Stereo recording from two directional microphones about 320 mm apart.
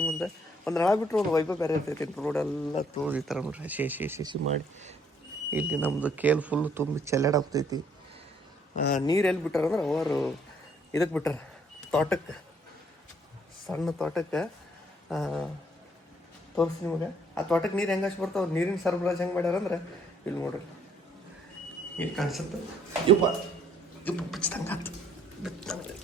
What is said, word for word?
ಮುಂದೆ ಒಂದು ನಳ ಬಿಟ್ಟರು ಒಂದು ವೈಭವ ಬೇರೆ ಇರ್ತೈತಿ. ರೋಡೆಲ್ಲ ತೋದು ಈ ಥರ ನೋಡ್ರಿ ಹಸಿ ಹಸಿ ಹಸಿ ಹಸಿ ಮಾಡಿ ಇಲ್ಲಿ ನಮ್ಮದು ಕೇಲ್ ಫುಲ್ ತುಂಬಿ ಚೆಲ್ಲಾಡಾಗ್ತೈತಿ. ನೀರು ಎಲ್ಲಿ ಬಿಟ್ಟಾರ ಅಂದ್ರೆ ಅವರು ಇದಕ್ಕೆ ಬಿಟ್ಟಾರ, ತೋಟಕ್ಕೆ, ಸಣ್ಣ ತೋಟಕ್ಕೆ. ತೋರಿಸಿ ನಿಮಗೆ ಆ ತೋಟಕ್ಕೆ ನೀರು ಹೆಂಗೆ ಹಚ್ಚಿ ಬರ್ತಾವೆ, ನೀರಿನ ಸರಬರಾಜು ಹೆಂಗೆ ಮಾಡ್ಯಾರ ಅಂದ್ರೆ ಇಲ್ಲಿ ನೋಡ್ರಿ ಇಲ್ಲಿ ಕಾಣಿಸುತ್ತೆ. ಇಪ್ಪ ಇಪ್ಪ ಬಿಚ್ಚಂಗೆ ಆತು ಬಿತ್ತಂಗೆ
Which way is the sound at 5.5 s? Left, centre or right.
Centre.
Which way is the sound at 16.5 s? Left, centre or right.
Centre.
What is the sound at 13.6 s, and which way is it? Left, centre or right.
Speech, centre.